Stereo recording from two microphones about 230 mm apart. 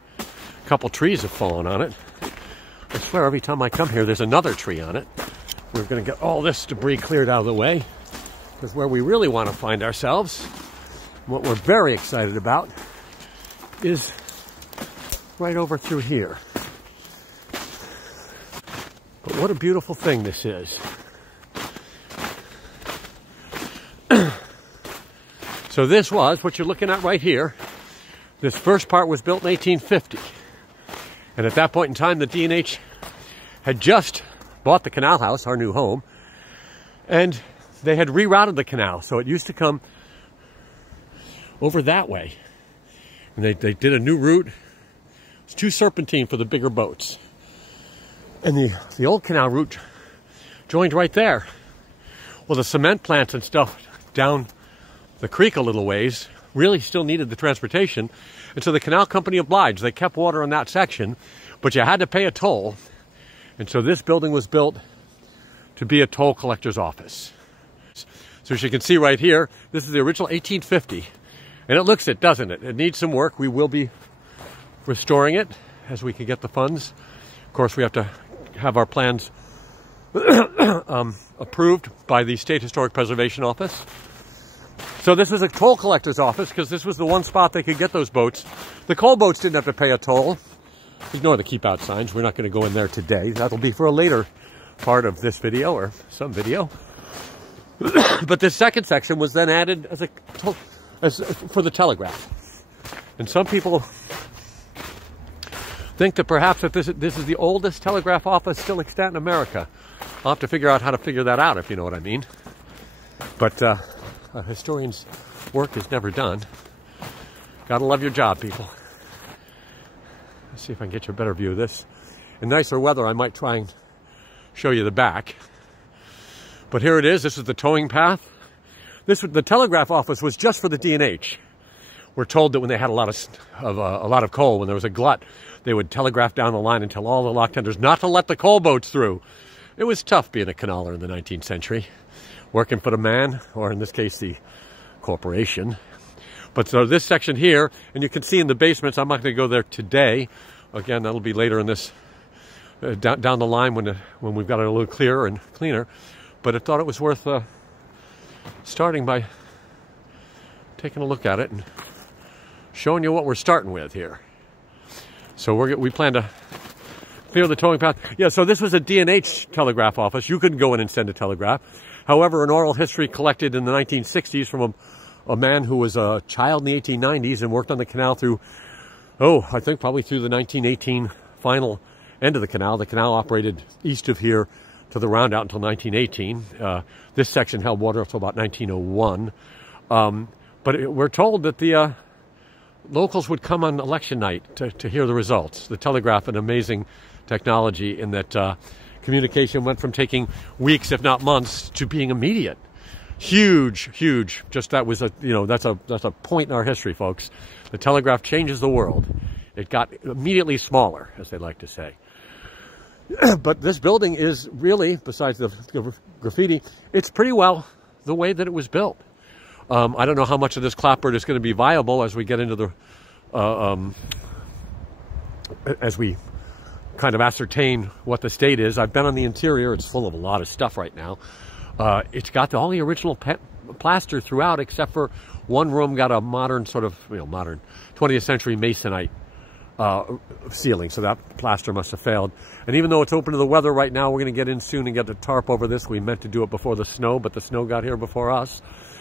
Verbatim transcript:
A couple trees have fallen on it. I swear every time I come here there's another tree on it. We're going to get all this debris cleared out of the way, because where we really want to find ourselves, what we're very excited about, is right over through here. But what a beautiful thing this is. So this was, what you're looking at right here, this first part was built in eighteen fifty. And at that point in time, the D and H had just bought the canal house, our new home, and they had rerouted the canal. So it used to come over that way. And they, they did a new route. It's too serpentine for the bigger boats. And the, the old canal route joined right there. Well, the cement plants and stuff down the creek a little ways really still needed the transportation. And so the canal company obliged. They kept water on that section, but you had to pay a toll. And so this building was built to be a toll collector's office. So as you can see right here, this is the original eighteen fifty. And it looks it, doesn't it? It needs some work. We will be restoring it as we can get the funds. Of course, we have to have our plans um, approved by the State Historic Preservation Office. So this is a toll collector's office because this was the one spot they could get those boats. The coal boats didn't have to pay a toll. Ignore the keep out signs. We're not going to go in there today. That'll be for a later part of this video or some video. But this second section was then added as a toll, as for the telegraph. And some people think that perhaps that this, this is the oldest telegraph office still extant in America. I'll have to figure out how to figure that out, if you know what I mean. But uh, a historian's work is never done. Gotta love your job, people. Let's see if I can get you a better view of this. In nicer weather, I might try and show you the back. But here it is. This is the towing path. This the telegraph office was just for the D and H. We're told that when they had a lot of, of uh, a lot of coal, when there was a glut, they would telegraph down the line and tell all the lock tenders not to let the coal boats through. It was tough being a canaler in the nineteenth century, working for the man, or in this case, the corporation. But so this section here, and you can see in the basements, I'm not going to go there today. Again, that'll be later in this, uh, down, down the line when, the, when we've got it a little clearer and cleaner. But I thought it was worth uh, starting by taking a look at it and showing you what we're starting with here. So we're, we plan to clear the towing path. Yeah, so this was a D and H telegraph office. You couldn't go in and send a telegraph. However, an oral history collected in the nineteen sixties from a, a man who was a child in the eighteen nineties and worked on the canal through, oh, I think probably through the nineteen eighteen final end of the canal. The canal operated east of here to the roundout until nineteen eighteen. Uh, this section held water until about nineteen oh one. Um, but it, we're told that the uh, locals would come on election night to, to hear the results. The telegraph, an amazing technology in that uh, communication went from taking weeks, if not months, to being immediate. Huge, huge. Just that was a, you know, that's a, that's a point in our history, folks. The telegraph changes the world. It got immediately smaller, as they like to say. But this building is really, besides the graffiti, it's pretty well the way that it was built. Um, I don't know how much of this clapboard is going to be viable as we get into the, uh, um, as we kind of ascertain what the state is. I've been on the interior. It's full of a lot of stuff right now. Uh, it's got the, all the original plaster throughout, except for one room got a modern sort of, you know, modern twentieth century masonite uh, ceiling. So that plaster must have failed. And even though it's open to the weather right now, we're going to get in soon and get the tarp over this. We meant to do it before the snow, but the snow got here before us.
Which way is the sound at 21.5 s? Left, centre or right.
Centre.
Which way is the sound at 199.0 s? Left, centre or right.
Centre.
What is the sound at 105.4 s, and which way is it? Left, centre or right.
Speech, centre.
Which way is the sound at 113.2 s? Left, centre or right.
Centre.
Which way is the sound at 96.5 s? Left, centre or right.
Centre.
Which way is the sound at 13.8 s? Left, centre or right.
Centre.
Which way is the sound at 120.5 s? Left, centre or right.
Centre.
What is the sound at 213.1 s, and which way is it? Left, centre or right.
Speech, centre.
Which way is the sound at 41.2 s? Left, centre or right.
Left.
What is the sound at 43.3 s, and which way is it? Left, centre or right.
Speech, left.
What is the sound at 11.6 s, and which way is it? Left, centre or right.
Speech, centre.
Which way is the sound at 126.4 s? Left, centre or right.
Centre.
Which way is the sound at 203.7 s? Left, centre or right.
Centre.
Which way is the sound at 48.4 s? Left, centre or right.
Centre.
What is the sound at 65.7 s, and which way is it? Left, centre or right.
Speech, centre.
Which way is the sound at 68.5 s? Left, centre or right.
Centre.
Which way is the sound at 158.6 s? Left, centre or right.
Centre.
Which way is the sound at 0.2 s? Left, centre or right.
Centre.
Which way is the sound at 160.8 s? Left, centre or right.
Centre.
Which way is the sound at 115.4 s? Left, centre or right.
Centre.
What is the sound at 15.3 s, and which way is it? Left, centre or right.
Speech, centre.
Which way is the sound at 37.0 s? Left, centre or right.
Centre.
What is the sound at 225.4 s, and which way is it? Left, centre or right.
Speech, centre.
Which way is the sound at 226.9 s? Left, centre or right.
Centre.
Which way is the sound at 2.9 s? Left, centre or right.
Centre.